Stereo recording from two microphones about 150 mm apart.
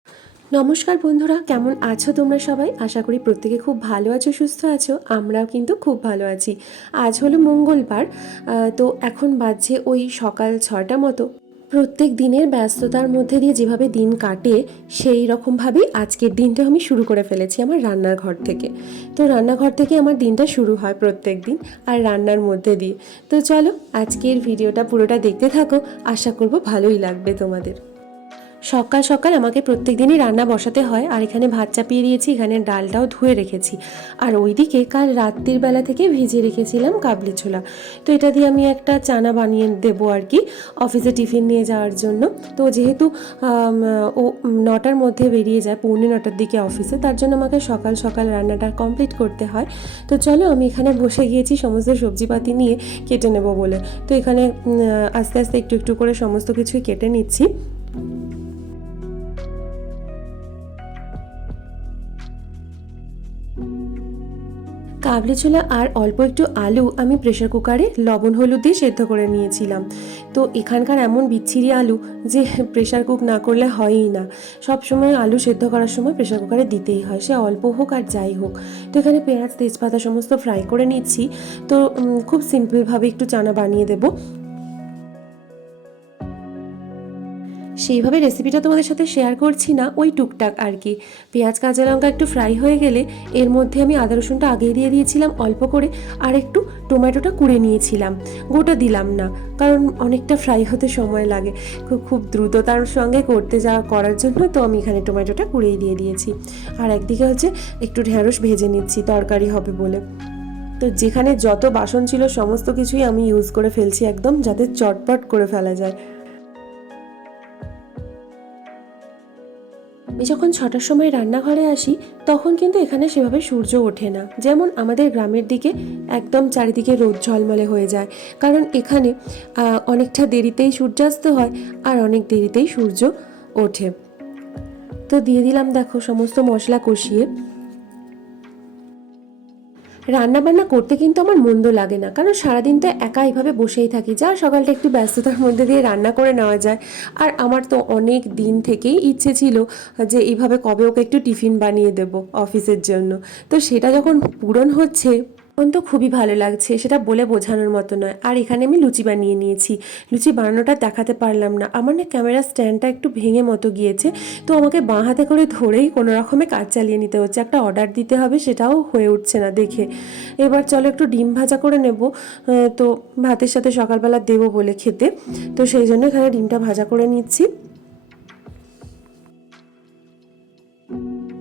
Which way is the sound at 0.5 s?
35° right (ahead or behind).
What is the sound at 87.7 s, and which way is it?
A woman's voice, 45° right (ahead or behind).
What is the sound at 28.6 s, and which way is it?
A woman's voice, 40° right (ahead or behind).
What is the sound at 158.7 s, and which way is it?
Speech, 50° right (ahead or behind).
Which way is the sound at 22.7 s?
60° right (ahead or behind).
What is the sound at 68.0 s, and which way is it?
A woman's voice, 50° right (ahead or behind).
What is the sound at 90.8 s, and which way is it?
A woman's voice, 45° right (ahead or behind).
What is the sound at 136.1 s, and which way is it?
Speech, 55° right (ahead or behind).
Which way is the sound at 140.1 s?
50° right (ahead or behind).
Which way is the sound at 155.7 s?
55° right (ahead or behind).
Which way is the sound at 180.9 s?
Centre (ahead or behind).